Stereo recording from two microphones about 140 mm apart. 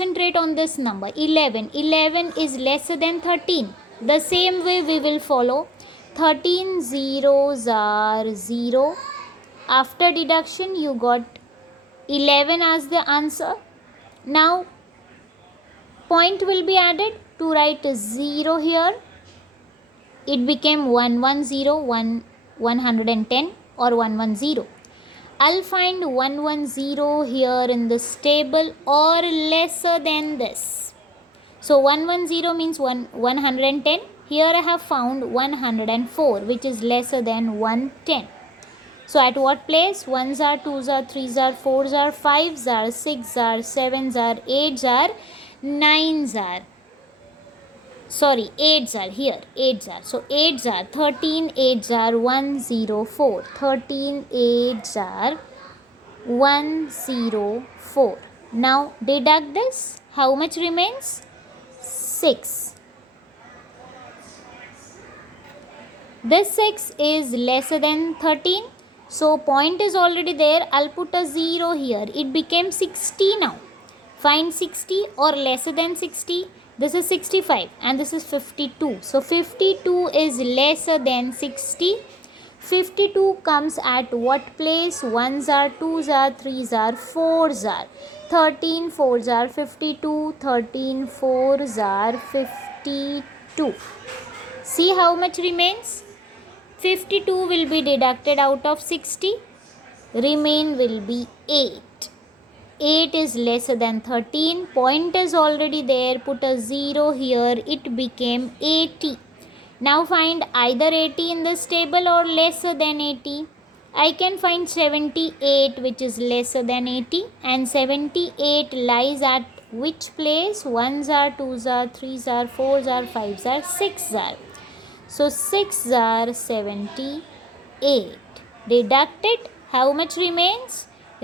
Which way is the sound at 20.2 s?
35° left (ahead or behind).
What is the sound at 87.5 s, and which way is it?
A woman's voice, 25° left (ahead or behind).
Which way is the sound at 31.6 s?
35° left (ahead or behind).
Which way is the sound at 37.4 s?
20° left (ahead or behind).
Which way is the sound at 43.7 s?
30° left (ahead or behind).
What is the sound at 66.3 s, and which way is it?
A woman's voice, 35° left (ahead or behind).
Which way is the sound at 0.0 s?
40° left (ahead or behind).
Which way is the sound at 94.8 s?
30° left (ahead or behind).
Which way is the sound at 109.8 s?
35° left (ahead or behind).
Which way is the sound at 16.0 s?
30° left (ahead or behind).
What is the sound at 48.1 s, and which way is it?
A child's voice, 35° left (ahead or behind).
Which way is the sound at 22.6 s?
35° left (ahead or behind).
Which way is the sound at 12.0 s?
45° left (ahead or behind).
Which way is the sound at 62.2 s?
25° left (ahead or behind).